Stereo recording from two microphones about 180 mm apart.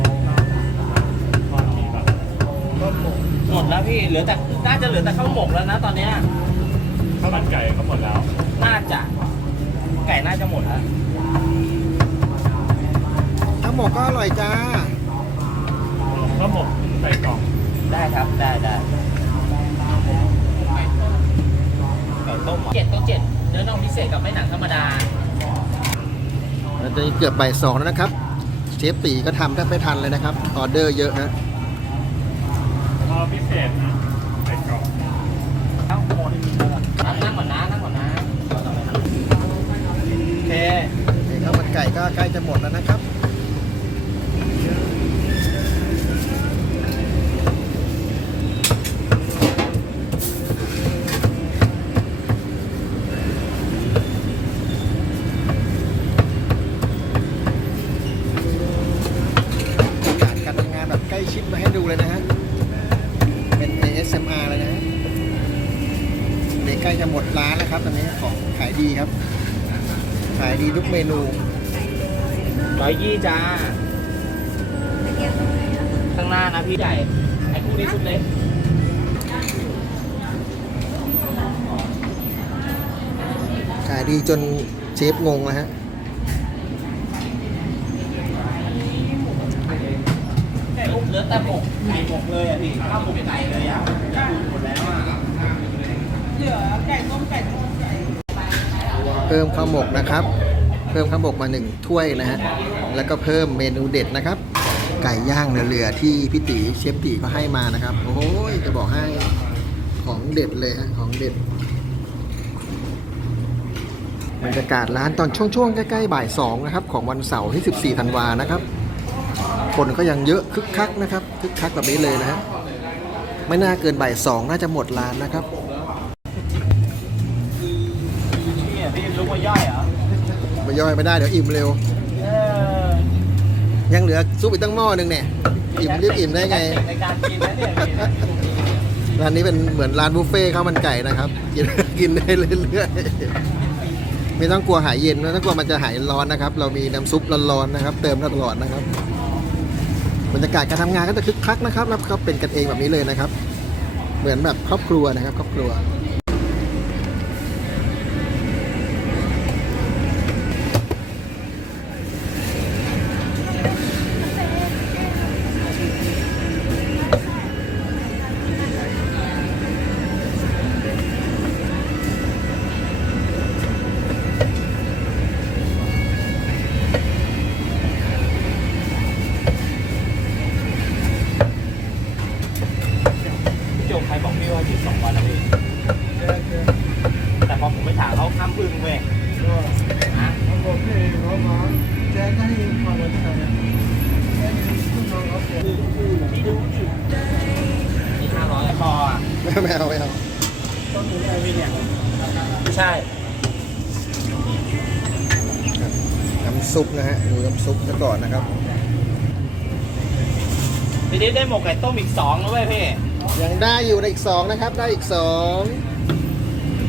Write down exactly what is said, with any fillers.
หมดแล้วพี่เหลือแต่น่าจะเหลือแต่ข้าวหมกแล้วนะตอนนี้ข้าวมันไก่ก็หมดแล้วน่าจะไก่น่าจะหมดแล้วข้าวหมกก็อร่อยจ้าข้าวหมกใส่กล่องได้ครับได้ได้ไก่ต้มเจ็ดต้องเจ็ดเนื้อน่องพิเศษกับไม่หนังธรรมดาตอนนี้เกือบบ่ายสองแล้วนะครับเชฟตีก็ทำแทบไม่ทันเลยนะครับออเดอร์เยอะนะพอพิเศษนะใส่กล่องทั้งหมดนั่งก่อนนะนั่งก่อนนะโอเคข้าวมันไก่ก็ใกล้จะหมดแล้วนะครับชิดมาให้ดูเลยนะฮะเป็น เอ เอส เอ็ม อาร์ เลยนะฮะเดี๋ยวใกล้จะหมดร้านแล้วครับตอนนี้ของขายดีครับขายดีทุกเมนูร้อยยี่จ้าข้างหน้านะพี่ใหญ่ไอ้คู่นี้สุดเล็กขายดีจนเชฟงงแล้วฮะเหลือแต่หมกไก่หมกเลยอ่ะพี่ข้าวหมกไก่เลยอ่ะจะดูหมดแล้วอ่ะเหลือไก่ต้มไก่ต้มไก่เพิ่มข้าวหมกนะครับเพิ่มข้าวหมกมาหนึ่งถ้วยนะฮะแล้วก็เพิ่มเมนูเด็ดนะครับไก่ย่างเหลือๆที่พี่ตีเชฟตีก็ให้มานะครับโอ้โหจะบอกให้ของเด็ดเลยฮะของเด็ดบรรยากาศร้านตอนช่วงๆใกล้ๆบ่ายสองนะครับของวันเสาร์ที่สิบสี่ธันวานะครับคนก็ยังเยอะคึกคักนะครับคึกคักแบบนี้เลยนะฮะไม่น่าเกินบ่ายสองน่าจะหมดร้านนะครับนี่พี่ลุกมาย่อยเหรอมาย่อยไม่ได้เดี๋ยวอิ่มเร็วยังเหลือซุปอีกตั้งหม้อหนึ่งเนี่ยอิ่มรีบอิ่มได้ไงในการกินนะเนี่ยร้านนี้เป็นเหมือนร้านบุฟเฟ่ข้าวมันไก่นะครับกินกินได้เรื่อยๆไม่ต้องกลัวหายเย็นไม่ต้องกลัวมันจะหายร้อนนะครับเรามีน้ำซุปร้อนๆนะครับเติมตลอดนะครับบรรยากาศการทำงานก็จะคึกคักนะครับแล้วก็เป็นกันเองแบบนี้เลยนะครับเหมือนแบบครอบครัวนะครับครอบครัวใครบอกพี่ว่าหยุดสองวันนะพี่แต่พอผมไม่ถามเขาข้ามพึ่งเว้ยนะเขาบอกพี่เขามาแจ้งให้มาวันที่ไหนพี่ดูนี่ห้าร้อยพออ่ะไม่เอาไม่เอาต้องดูไอวีเนี่ยไม่ใช่น้ำซุปนะฮะดูน้ำซุปซะก่อนนะครับทีนี้ได้หมกไก่ต้มอีกสองแล้วเว้ยพี่ยังได้อยู่ในอีกสองนะครับได้อีกสอง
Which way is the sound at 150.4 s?
10° right (ahead or behind).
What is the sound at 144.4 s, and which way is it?
Speech, centre (ahead or behind).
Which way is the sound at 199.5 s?
Centre (ahead or behind).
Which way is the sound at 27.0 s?
5° left (ahead or behind).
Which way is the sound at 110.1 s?
25° left (ahead or behind).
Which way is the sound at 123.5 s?
Centre (ahead or behind).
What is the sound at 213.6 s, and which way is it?
Speech, 5° right (ahead or behind).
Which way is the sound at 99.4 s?
5° left (ahead or behind).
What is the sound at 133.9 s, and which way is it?
Speech, 5° right (ahead or behind).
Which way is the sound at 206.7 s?
10° left (ahead or behind).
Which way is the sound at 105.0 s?
15° left (ahead or behind).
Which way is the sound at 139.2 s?
Centre (ahead or behind).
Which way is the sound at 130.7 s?
5° right (ahead or behind).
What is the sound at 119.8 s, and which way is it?
Speech, 5° left (ahead or behind).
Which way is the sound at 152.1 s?
15° right (ahead or behind).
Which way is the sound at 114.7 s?
5° left (ahead or behind).